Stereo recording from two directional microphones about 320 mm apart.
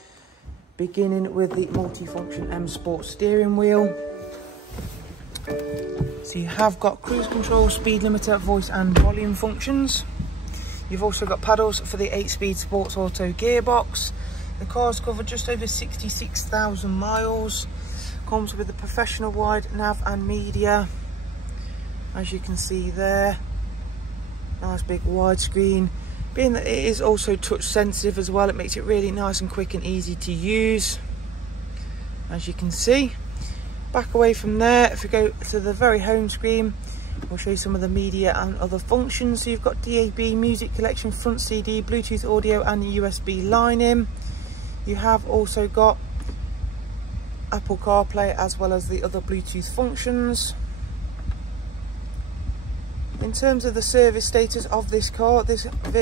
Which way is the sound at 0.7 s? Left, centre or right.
Centre.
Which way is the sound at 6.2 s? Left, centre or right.
Centre.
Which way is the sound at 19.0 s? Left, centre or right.
Centre.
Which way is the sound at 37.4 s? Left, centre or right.
Centre.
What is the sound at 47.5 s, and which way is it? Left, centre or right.
Speech, centre.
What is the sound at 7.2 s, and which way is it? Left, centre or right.
Speech, centre.